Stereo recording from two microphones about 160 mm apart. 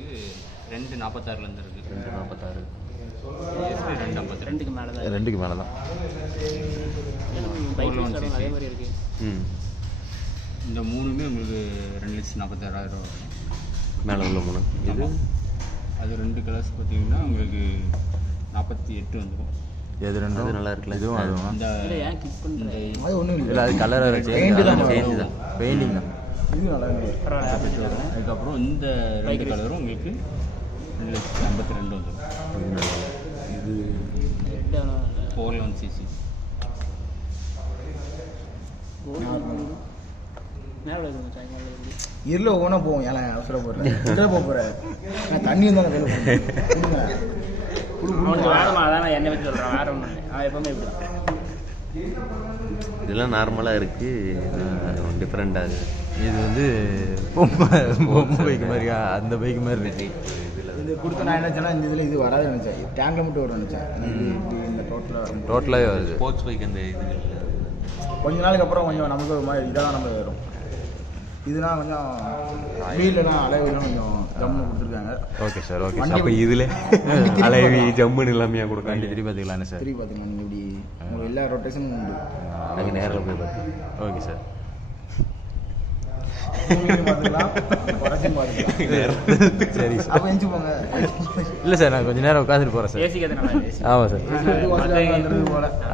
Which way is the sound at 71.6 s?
15° left (ahead or behind).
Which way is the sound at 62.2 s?
70° left (ahead or behind).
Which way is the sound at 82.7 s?
10° left (ahead or behind).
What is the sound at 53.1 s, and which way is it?
Speech, 10° right (ahead or behind).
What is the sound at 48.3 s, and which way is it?
A man's voice, 20° left (ahead or behind).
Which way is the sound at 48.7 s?
15° left (ahead or behind).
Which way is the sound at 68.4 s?
10° left (ahead or behind).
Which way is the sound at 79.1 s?
10° right (ahead or behind).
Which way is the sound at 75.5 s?
10° left (ahead or behind).